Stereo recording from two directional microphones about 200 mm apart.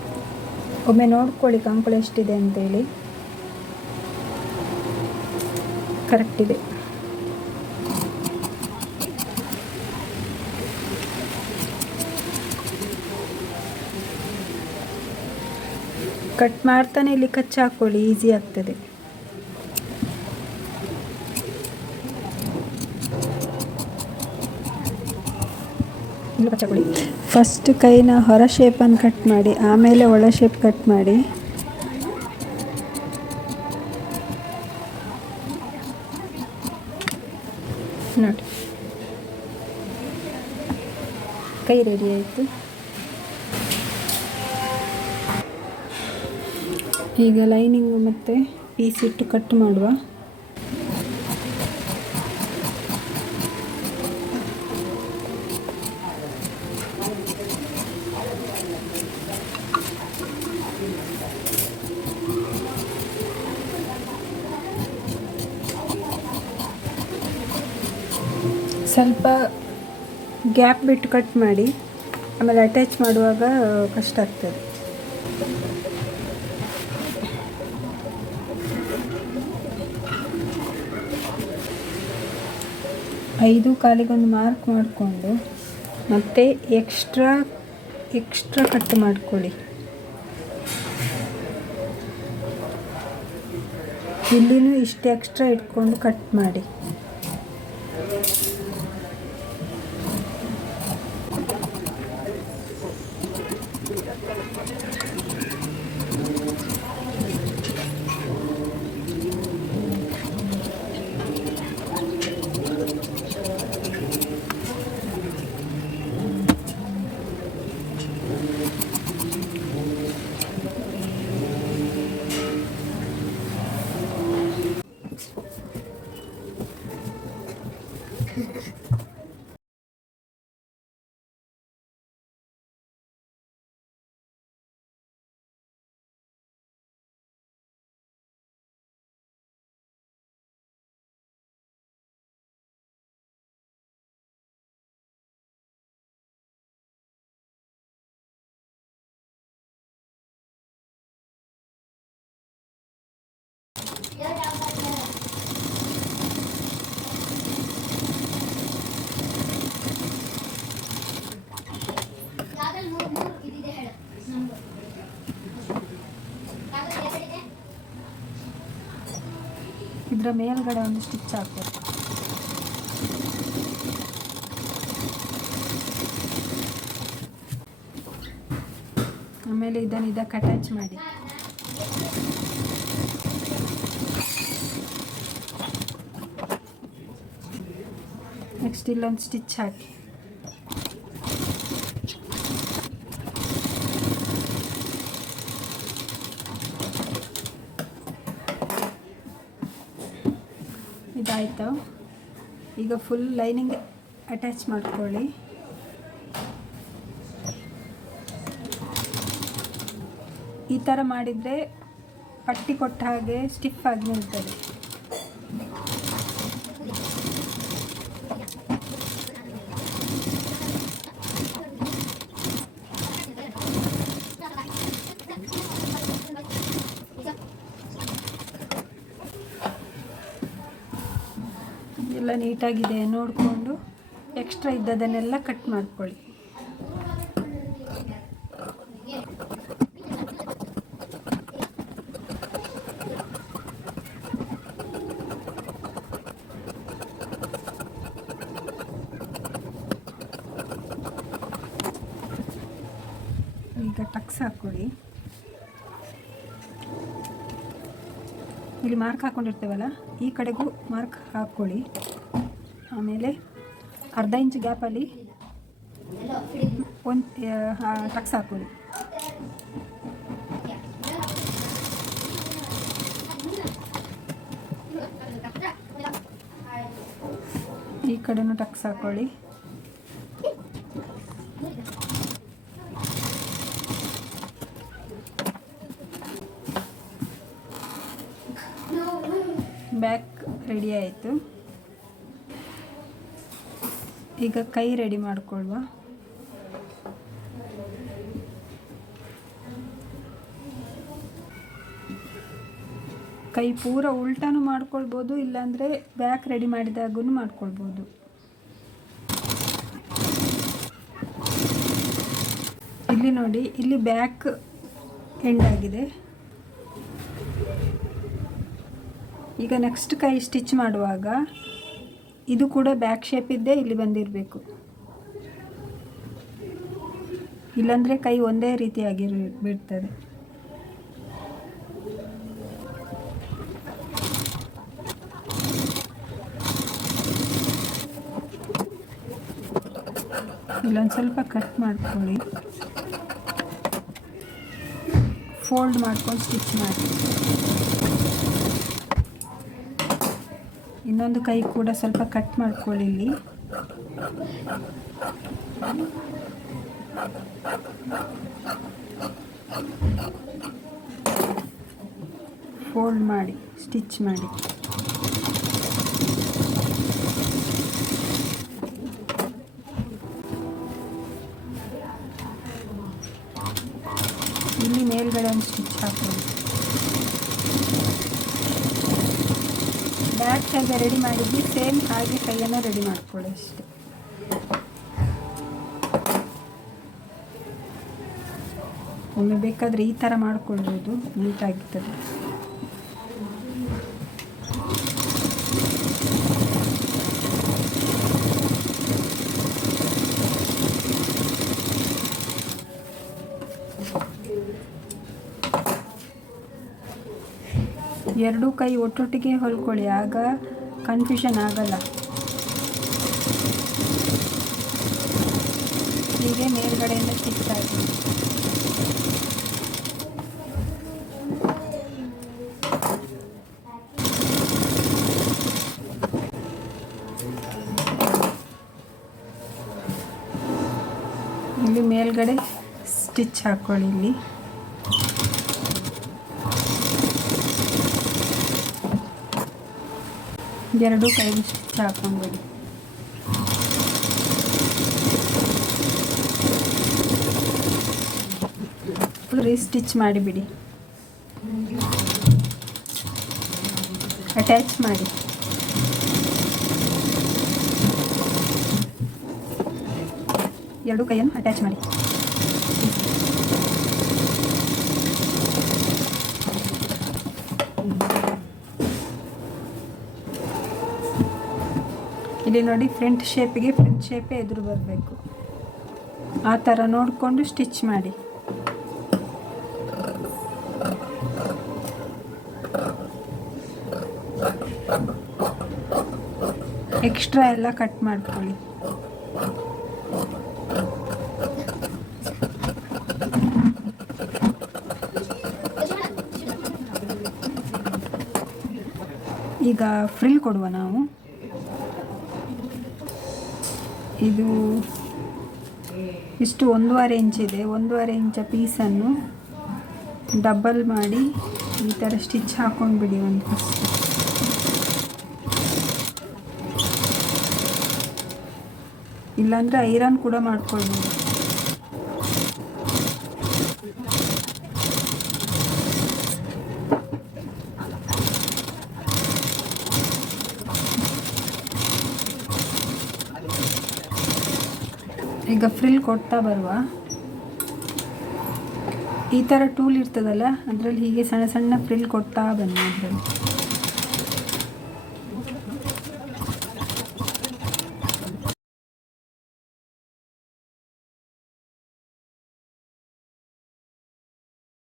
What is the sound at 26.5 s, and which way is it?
A woman's voice, centre (ahead or behind).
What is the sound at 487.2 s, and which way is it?
Speech, centre (ahead or behind).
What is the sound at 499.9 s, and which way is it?
Speech, centre (ahead or behind).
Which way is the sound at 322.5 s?
Centre (ahead or behind).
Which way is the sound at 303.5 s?
Centre (ahead or behind).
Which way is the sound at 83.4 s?
25° left (ahead or behind).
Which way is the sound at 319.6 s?
5° right (ahead or behind).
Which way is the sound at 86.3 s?
5° right (ahead or behind).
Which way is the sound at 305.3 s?
15° right (ahead or behind).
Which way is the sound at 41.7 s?
10° right (ahead or behind).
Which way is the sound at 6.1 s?
10° right (ahead or behind).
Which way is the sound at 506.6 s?
5° right (ahead or behind).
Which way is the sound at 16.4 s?
Centre (ahead or behind).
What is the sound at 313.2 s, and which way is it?
Speech, 5° left (ahead or behind).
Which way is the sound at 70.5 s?
15° right (ahead or behind).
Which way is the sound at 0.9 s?
15° left (ahead or behind).